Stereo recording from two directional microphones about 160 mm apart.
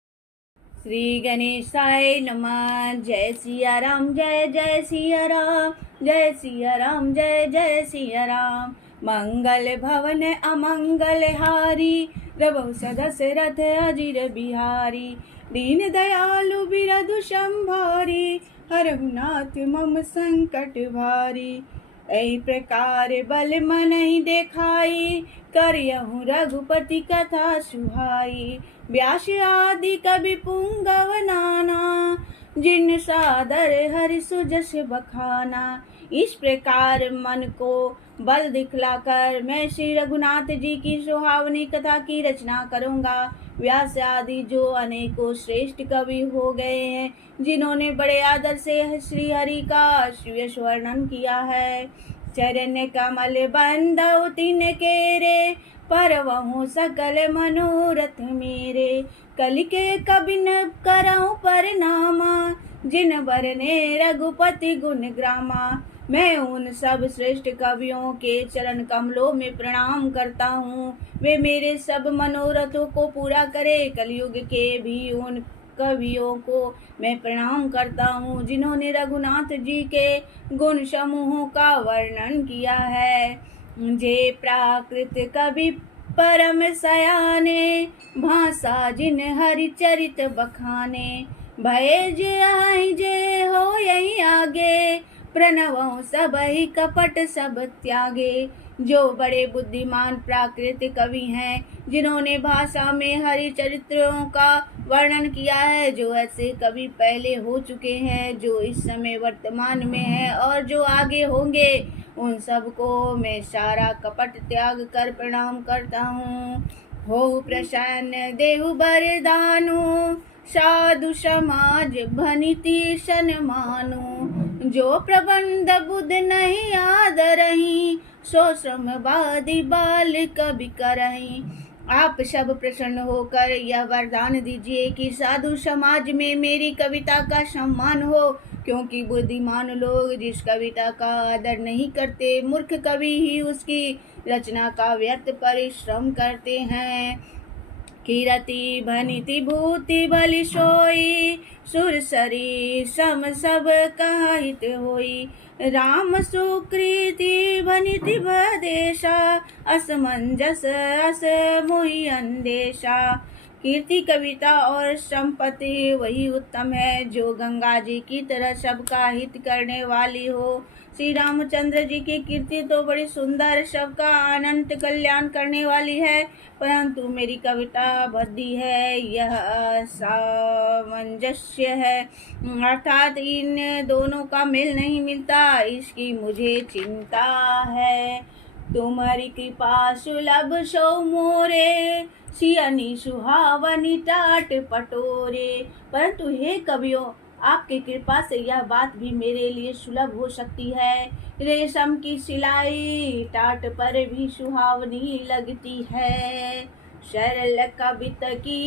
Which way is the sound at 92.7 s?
45° left (ahead or behind).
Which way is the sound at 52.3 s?
45° left (ahead or behind).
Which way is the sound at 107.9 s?
45° left (ahead or behind).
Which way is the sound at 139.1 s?
50° left (ahead or behind).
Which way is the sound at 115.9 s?
45° left (ahead or behind).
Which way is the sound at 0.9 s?
40° left (ahead or behind).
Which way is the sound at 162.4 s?
50° left (ahead or behind).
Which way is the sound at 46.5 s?
40° left (ahead or behind).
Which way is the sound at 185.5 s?
50° left (ahead or behind).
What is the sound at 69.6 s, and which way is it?
Female singing, 40° left (ahead or behind).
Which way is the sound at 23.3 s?
45° left (ahead or behind).